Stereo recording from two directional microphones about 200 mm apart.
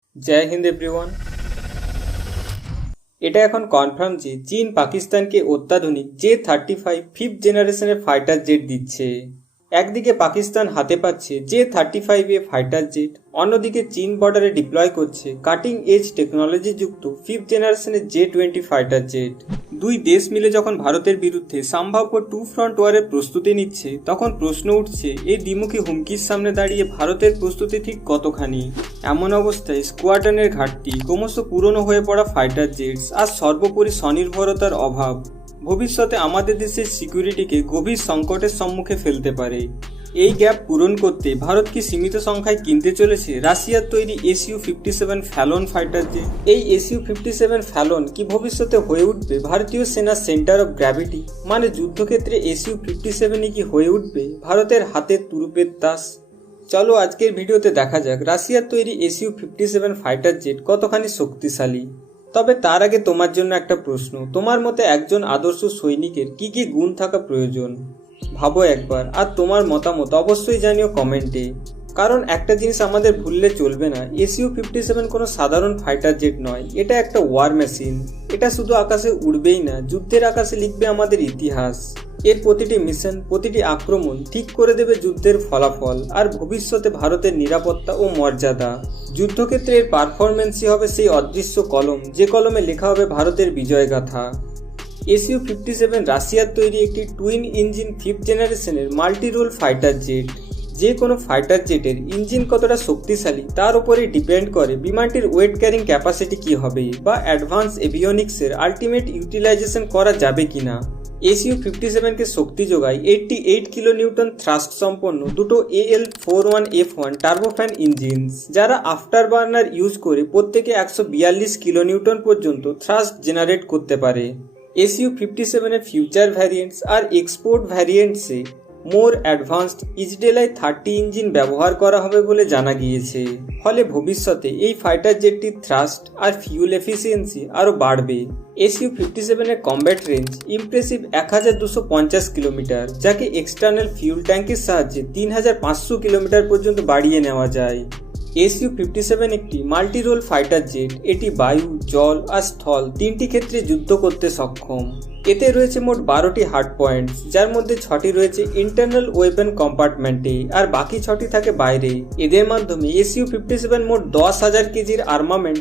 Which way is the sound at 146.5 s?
15° left (ahead or behind).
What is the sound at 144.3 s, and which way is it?
Speech, centre (ahead or behind).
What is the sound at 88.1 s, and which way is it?
Speech, centre (ahead or behind).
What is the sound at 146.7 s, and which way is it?
Speech, 5° left (ahead or behind).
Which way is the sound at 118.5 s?
10° left (ahead or behind).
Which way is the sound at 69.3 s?
15° left (ahead or behind).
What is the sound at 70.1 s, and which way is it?
Speech, 10° left (ahead or behind).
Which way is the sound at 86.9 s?
15° left (ahead or behind).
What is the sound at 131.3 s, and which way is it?
Speech, 5° left (ahead or behind).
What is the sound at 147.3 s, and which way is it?
Speech, 10° left (ahead or behind).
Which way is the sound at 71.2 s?
Centre (ahead or behind).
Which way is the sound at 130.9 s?
15° right (ahead or behind).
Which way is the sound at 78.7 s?
15° left (ahead or behind).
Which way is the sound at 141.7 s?
15° left (ahead or behind).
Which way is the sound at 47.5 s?
Centre (ahead or behind).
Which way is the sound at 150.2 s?
Centre (ahead or behind).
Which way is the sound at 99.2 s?
15° left (ahead or behind).